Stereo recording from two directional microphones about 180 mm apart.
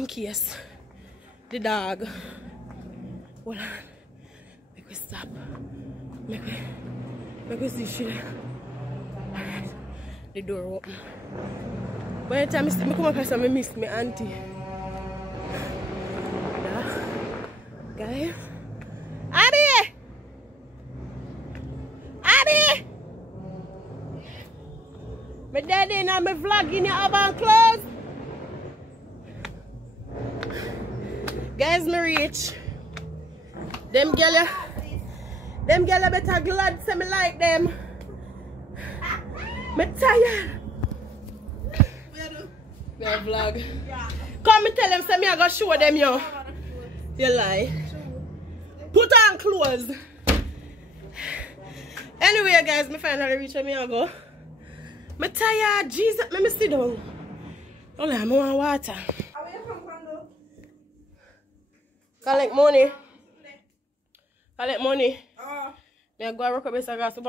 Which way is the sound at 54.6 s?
25° right (ahead or behind).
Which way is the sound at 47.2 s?
40° right (ahead or behind).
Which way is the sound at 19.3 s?
10° right (ahead or behind).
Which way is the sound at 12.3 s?
5° right (ahead or behind).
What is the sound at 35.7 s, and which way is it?
Speech, 15° right (ahead or behind).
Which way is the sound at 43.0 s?
25° left (ahead or behind).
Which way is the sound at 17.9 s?
5° right (ahead or behind).